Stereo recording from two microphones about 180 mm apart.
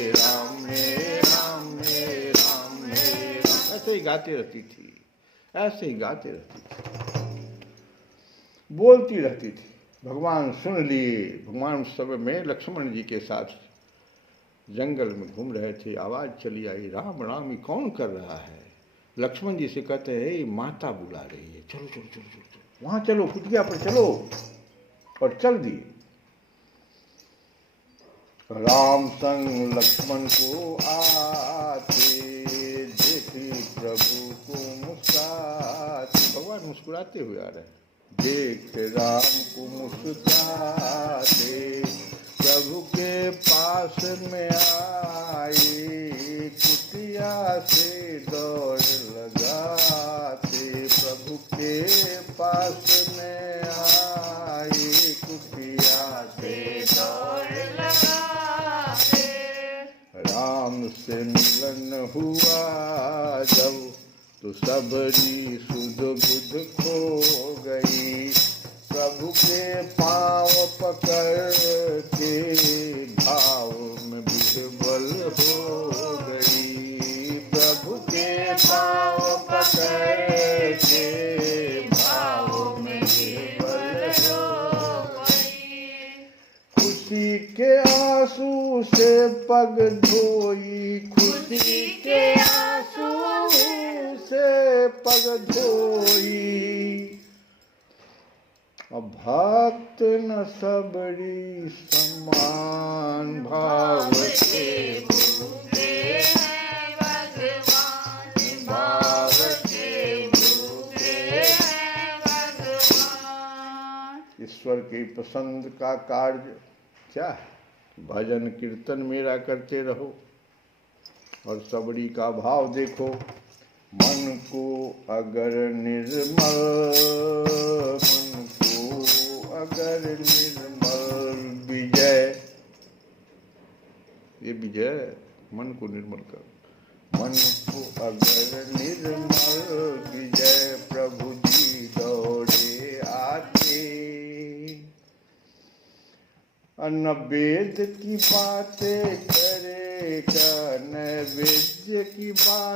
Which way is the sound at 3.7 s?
25° left (ahead or behind).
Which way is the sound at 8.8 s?
15° left (ahead or behind).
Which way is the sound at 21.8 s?
25° left (ahead or behind).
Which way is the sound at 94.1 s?
25° left (ahead or behind).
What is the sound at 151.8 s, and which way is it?
Speech, 25° left (ahead or behind).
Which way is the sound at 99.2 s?
25° left (ahead or behind).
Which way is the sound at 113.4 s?
10° right (ahead or behind).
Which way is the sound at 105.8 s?
10° right (ahead or behind).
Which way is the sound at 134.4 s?
25° left (ahead or behind).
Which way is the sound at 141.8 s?
20° left (ahead or behind).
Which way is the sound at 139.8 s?
20° left (ahead or behind).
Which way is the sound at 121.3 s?
25° left (ahead or behind).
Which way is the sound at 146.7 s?
20° left (ahead or behind).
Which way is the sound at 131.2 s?
20° left (ahead or behind).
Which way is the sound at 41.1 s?
25° left (ahead or behind).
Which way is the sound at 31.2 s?
20° left (ahead or behind).